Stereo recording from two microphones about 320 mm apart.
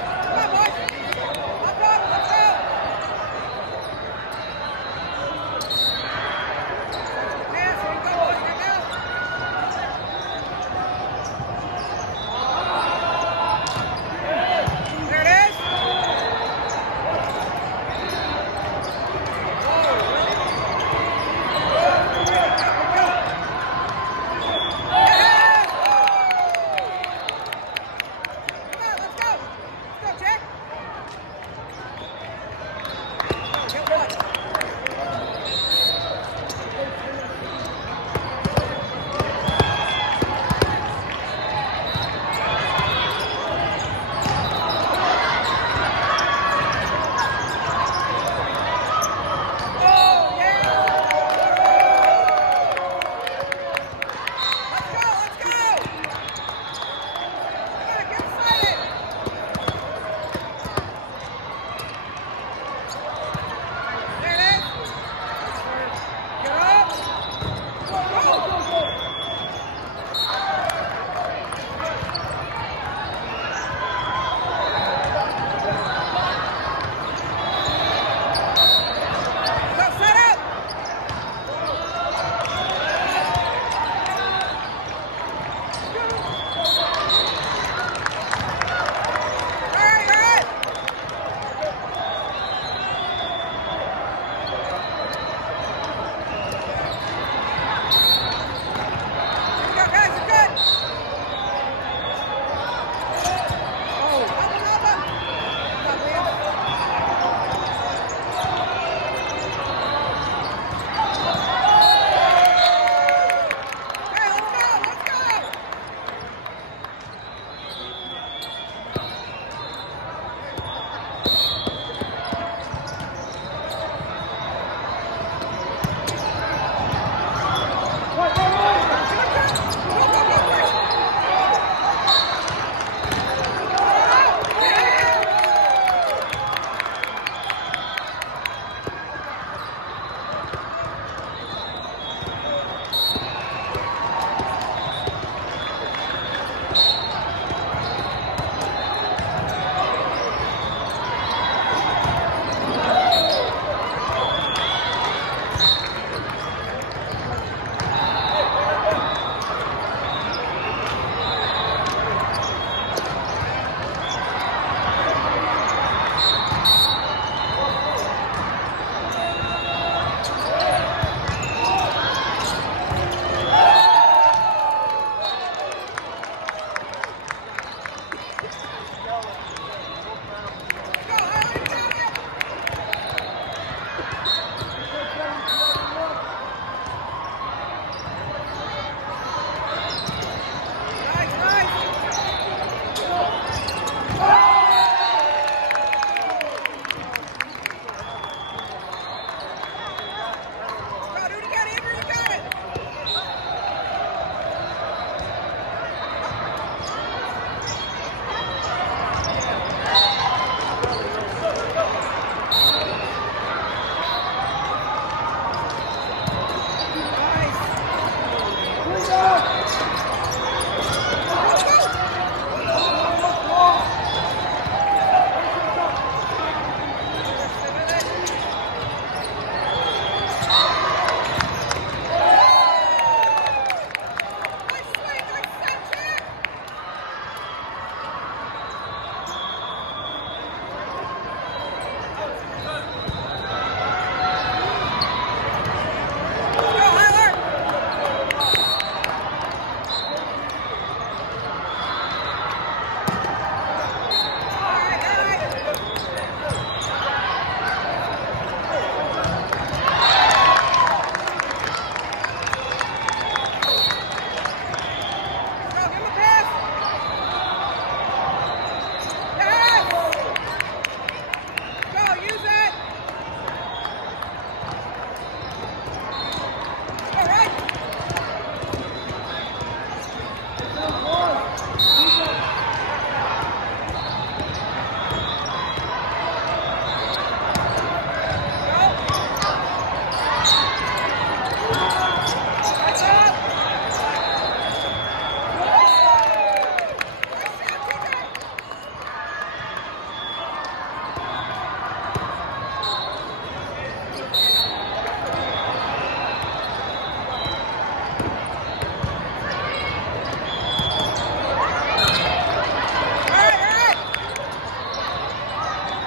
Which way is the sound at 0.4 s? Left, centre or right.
Right.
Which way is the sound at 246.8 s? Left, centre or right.
Right.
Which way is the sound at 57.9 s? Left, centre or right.
Right.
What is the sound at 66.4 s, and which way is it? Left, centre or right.
Basketball bounce, right.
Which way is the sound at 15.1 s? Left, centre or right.
Right.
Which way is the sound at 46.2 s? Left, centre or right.
Centre.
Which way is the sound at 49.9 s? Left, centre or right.
Right.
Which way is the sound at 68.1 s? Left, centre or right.
Right.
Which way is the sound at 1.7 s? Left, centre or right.
Right.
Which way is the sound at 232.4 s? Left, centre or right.
Right.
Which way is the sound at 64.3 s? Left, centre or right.
Right.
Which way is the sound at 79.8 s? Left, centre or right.
Right.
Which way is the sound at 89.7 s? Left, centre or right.
Right.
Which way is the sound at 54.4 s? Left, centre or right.
Right.